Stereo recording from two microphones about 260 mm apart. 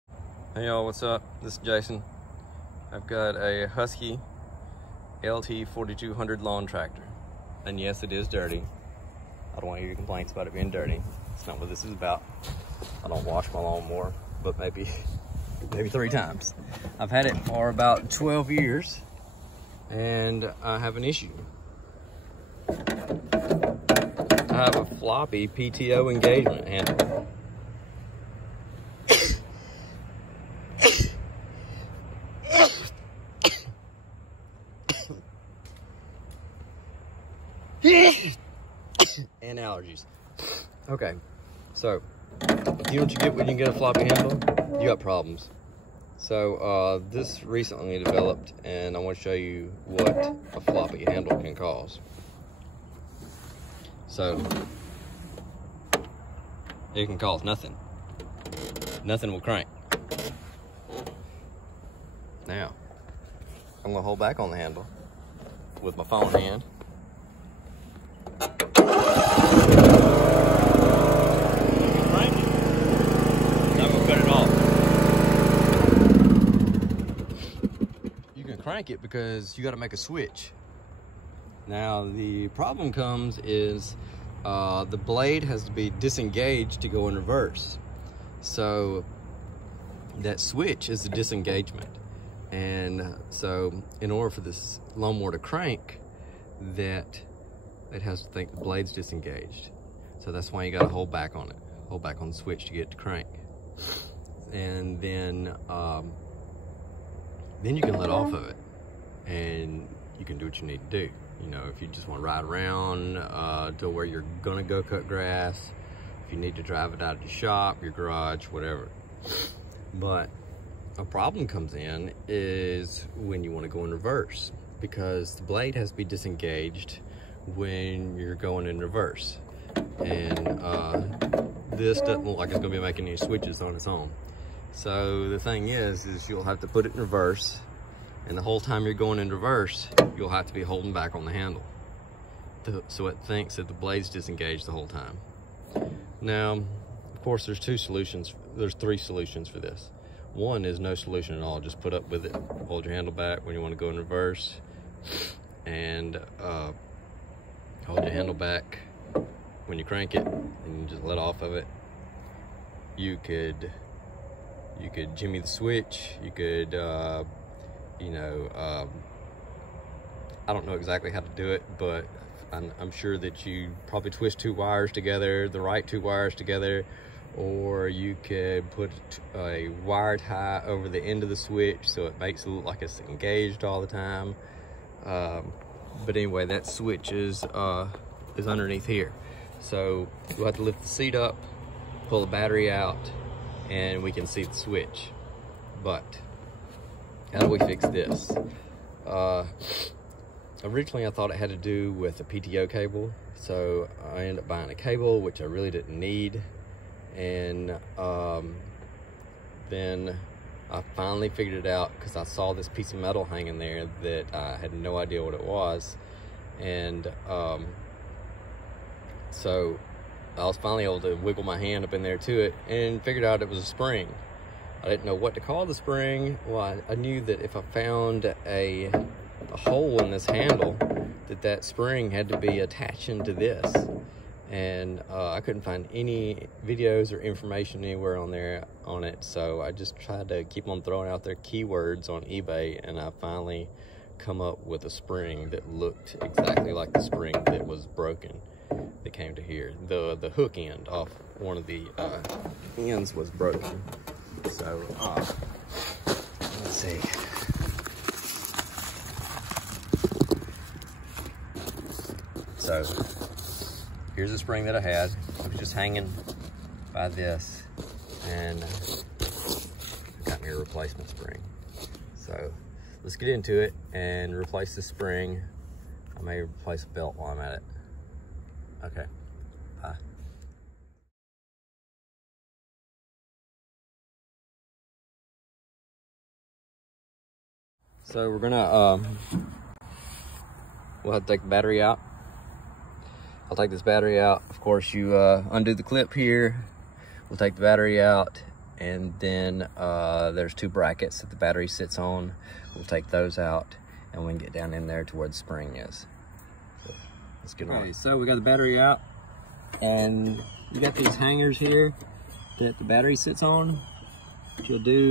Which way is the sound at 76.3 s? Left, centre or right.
Centre.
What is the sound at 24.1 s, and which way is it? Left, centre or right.
Speech, centre.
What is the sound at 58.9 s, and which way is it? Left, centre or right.
Speech, centre.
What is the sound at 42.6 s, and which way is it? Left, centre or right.
Speech, centre.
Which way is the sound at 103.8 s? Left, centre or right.
Centre.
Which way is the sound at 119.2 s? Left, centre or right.
Centre.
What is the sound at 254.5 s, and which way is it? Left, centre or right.
Speech, centre.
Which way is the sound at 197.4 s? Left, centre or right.
Centre.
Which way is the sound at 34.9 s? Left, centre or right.
Centre.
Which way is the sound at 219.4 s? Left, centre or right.
Centre.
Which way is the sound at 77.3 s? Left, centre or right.
Centre.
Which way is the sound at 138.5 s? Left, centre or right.
Centre.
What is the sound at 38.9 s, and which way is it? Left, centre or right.
Sneeze, centre.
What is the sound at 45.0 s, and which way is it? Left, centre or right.
Speech, centre.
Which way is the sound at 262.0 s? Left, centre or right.
Centre.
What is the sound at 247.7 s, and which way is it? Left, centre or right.
Speech, centre.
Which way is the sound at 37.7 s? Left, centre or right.
Right.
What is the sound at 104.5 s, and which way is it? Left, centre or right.
Speech, centre.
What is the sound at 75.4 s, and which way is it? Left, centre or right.
Music, centre.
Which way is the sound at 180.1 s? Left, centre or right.
Centre.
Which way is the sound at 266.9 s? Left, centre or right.
Centre.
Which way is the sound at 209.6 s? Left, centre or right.
Centre.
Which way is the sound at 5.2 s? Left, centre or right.
Centre.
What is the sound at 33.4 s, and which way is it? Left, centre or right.
Cough, centre.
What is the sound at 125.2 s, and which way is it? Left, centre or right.
Mechanisms, centre.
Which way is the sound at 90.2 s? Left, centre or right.
Centre.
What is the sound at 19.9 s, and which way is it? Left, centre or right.
Speech, centre.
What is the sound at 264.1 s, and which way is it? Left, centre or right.
Speech, centre.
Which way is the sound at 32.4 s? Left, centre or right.
Centre.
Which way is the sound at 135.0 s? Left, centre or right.
Centre.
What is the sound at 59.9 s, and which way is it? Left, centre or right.
Vehicle, centre.